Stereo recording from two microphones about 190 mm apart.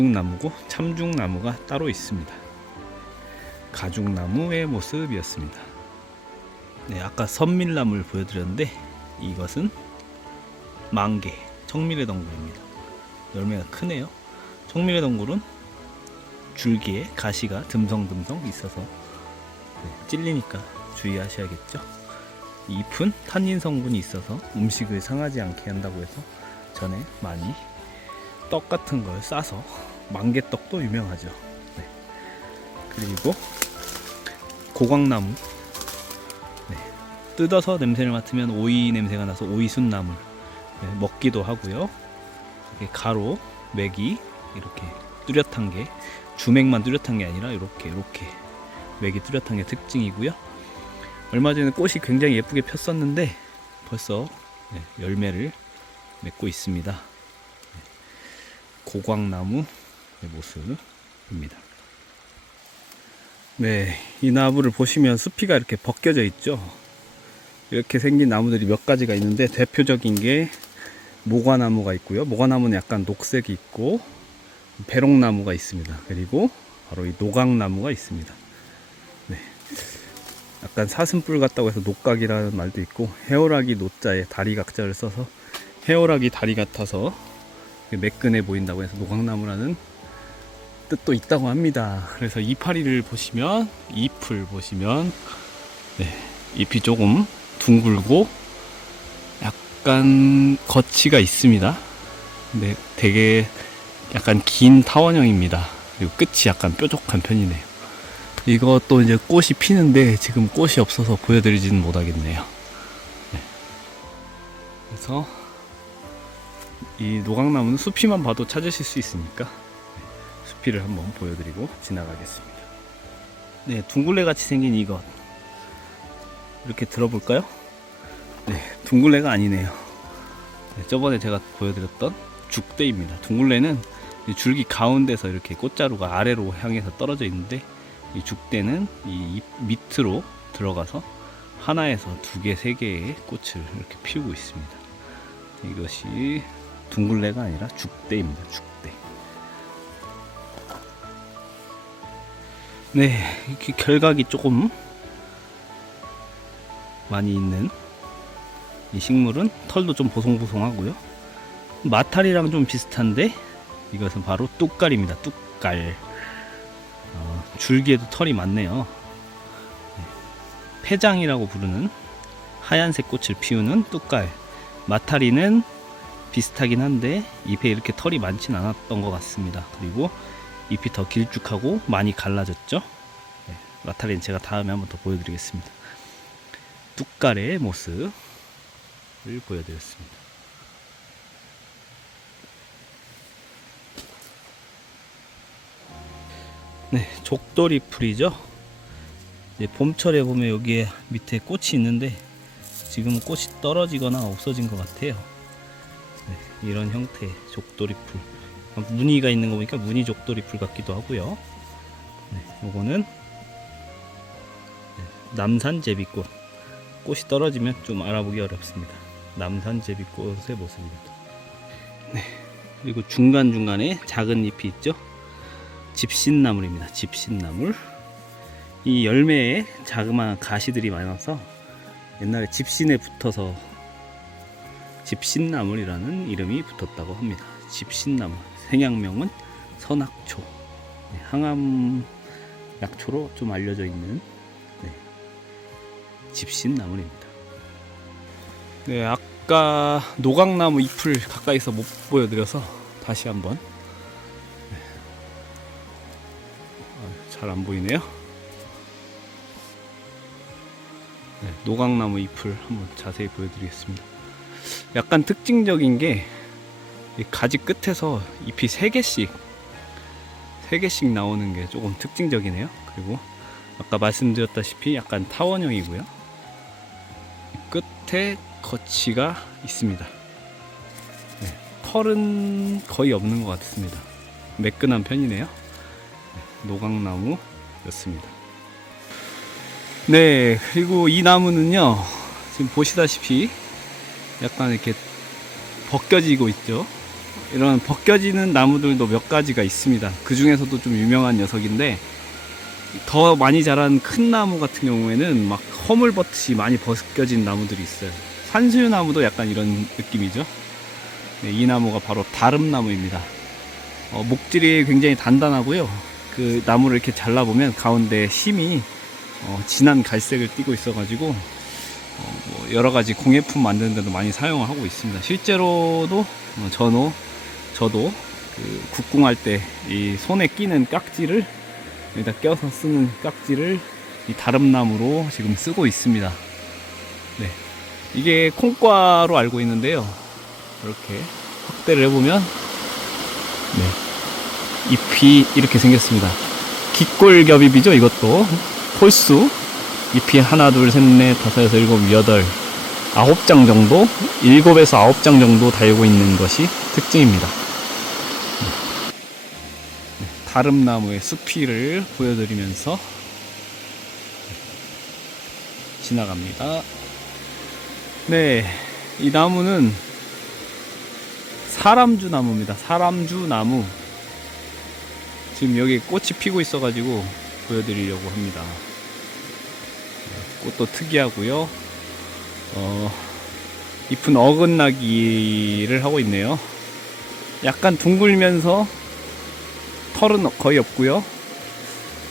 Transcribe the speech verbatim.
가죽나무고 참중나무가 따로 있습니다. 가죽나무의 모습이었습니다. 네, 아까 선밀나무를 보여드렸는데 이것은 만개, 청밀의 덩굴입니다. 열매가 크네요. 청밀의 덩굴은 줄기에 가시가 듬성듬성 있어서 네, 찔리니까 주의하셔야겠죠. 잎은 탄닌 성분이 있어서 음식을 상하지 않게 한다고 해서 전에 많이 떡 같은 걸 싸서 만개떡도 유명하죠. 네. 그리고 고광나무, 네. 뜯어서 냄새를 맡으면 오이 냄새가 나서 오이순나물 네, 먹기도 하고요. 이렇게 가로, 맥이 이렇게 뚜렷한 게 주맥만 뚜렷한 게 아니라 이렇게 이렇게 맥이 뚜렷한 게 특징이고요. 얼마 전에 꽃이 굉장히 예쁘게 폈었는데 벌써 네, 열매를 맺고 있습니다. 네. 고광나무의 모습입니다. 네, 이 나무를 보시면 숲이가 이렇게 벗겨져 있죠. 이렇게 생긴 나무들이 몇 가지가 있는데 대표적인 게 모과나무가 있고요. 모과나무는 약간 녹색이 있고 배롱나무가 있습니다. 그리고 바로 이 노각나무가 있습니다. 네, 약간 사슴뿔 같다고 해서 녹각이라는 말도 있고 해오라기 노자에 다리 각자를 써서 해오라기 다리 같아서 매끈해 보인다고 해서 노각나무라는 뜻도 있다고 합니다. 그래서 이파리를 보시면 잎을 보시면 네, 잎이 조금 둥글고 약간 거치가 있습니다. 근데 되게 약간 긴 타원형입니다. 그리고 끝이 약간 뾰족한 편이네요. 이것도 이제 꽃이 피는데 지금 꽃이 없어서 보여드리지는 못하겠네요. 네. 그래서 이 노각나무는 숲이만 봐도 찾으실 수 있으니까 네. 숲이를 한번 보여드리고 지나가겠습니다. 네, 둥글레 같이 생긴 이것 이렇게 들어볼까요? 네, 둥글레가 아니네요. 네, 저번에 제가 보여드렸던 죽대입니다. 둥글레는 줄기 가운데서 이렇게 꽃자루가 아래로 향해서 떨어져 있는데 이 죽대는 이 잎 밑으로 들어가서 하나에서 두 개, 세 개의 꽃을 이렇게 피우고 있습니다. 이것이 둥글레가 아니라 죽대입니다. 죽대. 네, 이렇게 결각이 조금 많이 있는 이 식물은 털도 좀 보송보송하고요. 마탈이랑 좀 비슷한데 이것은 바로 뚝갈입니다. 뚝갈. 어, 줄기에도 털이 많네요. 네. 패장이라고 부르는 하얀색 꽃을 피우는 뚝갈. 마타리는 비슷하긴 한데 잎에 이렇게 털이 많진 않았던 것 같습니다. 그리고 잎이 더 길쭉하고 많이 갈라졌죠. 네. 마타리는 제가 다음에 한번 더 보여드리겠습니다. 뚝갈의 모습을 보여드렸습니다. 네, 족돌이 풀이죠. 네, 봄철에 보면 여기에 밑에 꽃이 있는데 지금 꽃이 떨어지거나 없어진 것 같아요. 네, 이런 형태의 족돌이풀, 무늬가 있는 거 보니까 무늬 족돌이풀 같기도 하고요. 네, 요거는 남산 제비꽃. 꽃이 떨어지면 좀 알아보기 어렵습니다. 남산 제비꽃의 모습입니다. 네, 그리고 중간중간에 작은 잎이 있죠. 집신나물입니다. 집신나물. 이 열매에 자그마한 가시들이 많아서 옛날에 집신에 붙어서 집신나물이라는 이름이 붙었다고 합니다. 집신나물. 생약명은 선악초. 네, 항암 약초로 좀 알려져 있는 네, 집신나물입니다. 네, 아까 노각나무 잎을 가까이서 못 보여드려서 다시 한번. 네. 잘 안 보이네요. 네, 노각나무 잎을 한번 자세히 보여드리겠습니다. 약간 특징적인 게 이 가지 끝에서 잎이 세 개씩 세 개씩 나오는 게 조금 특징적이네요. 그리고 아까 말씀드렸다시피 약간 타원형이고요. 끝에 거치가 있습니다. 네, 털은 거의 없는 것 같습니다. 매끈한 편이네요. 네, 노각나무였습니다. 네, 그리고 이 나무는요, 지금 보시다시피 약간 이렇게 벗겨지고 있죠. 이런 벗겨지는 나무들도 몇 가지가 있습니다. 그 중에서도 좀 유명한 녀석인데, 더 많이 자란 큰 나무 같은 경우에는 막 허물 벗듯이 많이 벗겨진 나무들이 있어요. 산수유나무도 약간 이런 느낌이죠. 네, 이 나무가 바로 다름나무입니다. 어, 목질이 굉장히 단단하고요. 그 나무를 이렇게 잘라보면 가운데 심이 어, 진한 갈색을 띠고 있어가지고 어, 뭐 여러가지 공예품 만드는 데도 많이 사용을 하고 있습니다. 실제로도 어, 저도, 저도 그 국궁할 때 이 손에 끼는 깍지를 여기다 껴서 쓰는 깍지를 이 다름나무로 지금 쓰고 있습니다. 네, 이게 콩과로 알고 있는데요. 이렇게 확대를 해보면 네, 잎이 이렇게 생겼습니다. 깃골겹잎이죠. 이것도 홀수 잎이 하나 둘 셋 넷 다섯 여섯 일곱 여덟 아홉 장 정도, 일곱에서 아홉 장 정도 달고 있는 것이 특징입니다. 네, 다름나무의 숲이를 보여드리면서 지나갑니다. 네, 이 나무는 사람주 나무입니다. 사람주 나무. 지금 여기 꽃이 피고 있어가지고 보여드리려고 합니다. 꽃도 특이하고요. 어, 잎은 어긋나기를 하고 있네요. 약간 둥글면서 털은 거의 없고요.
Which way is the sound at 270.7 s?
Centre (ahead or behind).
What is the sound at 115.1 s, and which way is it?
Speech, 5° right (ahead or behind).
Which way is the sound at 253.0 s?
20° right (ahead or behind).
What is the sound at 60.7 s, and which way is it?
Speech, centre (ahead or behind).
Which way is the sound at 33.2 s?
Centre (ahead or behind).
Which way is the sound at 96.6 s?
5° left (ahead or behind).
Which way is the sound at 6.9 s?
Centre (ahead or behind).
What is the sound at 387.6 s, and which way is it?
Speech, 5° left (ahead or behind).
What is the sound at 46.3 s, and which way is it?
Speech, centre (ahead or behind).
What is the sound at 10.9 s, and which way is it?
Speech, centre (ahead or behind).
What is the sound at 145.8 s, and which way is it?
Speech, 5° left (ahead or behind).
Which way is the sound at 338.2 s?
5° left (ahead or behind).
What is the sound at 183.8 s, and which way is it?
Speech, centre (ahead or behind).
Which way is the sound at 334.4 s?
Centre (ahead or behind).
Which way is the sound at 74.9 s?
10° right (ahead or behind).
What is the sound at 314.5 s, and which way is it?
Speech, 5° left (ahead or behind).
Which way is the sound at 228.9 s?
5° left (ahead or behind).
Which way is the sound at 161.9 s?
5° left (ahead or behind).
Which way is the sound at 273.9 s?
5° left (ahead or behind).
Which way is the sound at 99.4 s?
5° left (ahead or behind).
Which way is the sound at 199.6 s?
5° left (ahead or behind).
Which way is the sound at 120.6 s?
5° left (ahead or behind).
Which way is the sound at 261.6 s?
5° left (ahead or behind).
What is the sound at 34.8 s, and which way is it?
Speech, centre (ahead or behind).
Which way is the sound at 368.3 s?
5° left (ahead or behind).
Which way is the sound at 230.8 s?
5° left (ahead or behind).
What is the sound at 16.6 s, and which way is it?
Speech, centre (ahead or behind).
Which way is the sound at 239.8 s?
5° left (ahead or behind).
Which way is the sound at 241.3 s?
5° left (ahead or behind).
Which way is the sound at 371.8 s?
5° left (ahead or behind).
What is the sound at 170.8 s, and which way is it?
Speech, 5° left (ahead or behind).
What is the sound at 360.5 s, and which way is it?
Speech, centre (ahead or behind).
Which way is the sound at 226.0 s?
5° left (ahead or behind).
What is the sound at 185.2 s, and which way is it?
Speech, centre (ahead or behind).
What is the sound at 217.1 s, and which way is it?
Speech, 5° left (ahead or behind).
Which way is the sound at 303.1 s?
5° left (ahead or behind).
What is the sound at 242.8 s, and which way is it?
Speech, 20° left (ahead or behind).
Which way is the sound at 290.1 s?
5° left (ahead or behind).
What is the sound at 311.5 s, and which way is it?
Speech, 5° left (ahead or behind).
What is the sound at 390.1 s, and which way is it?
Speech, 10° left (ahead or behind).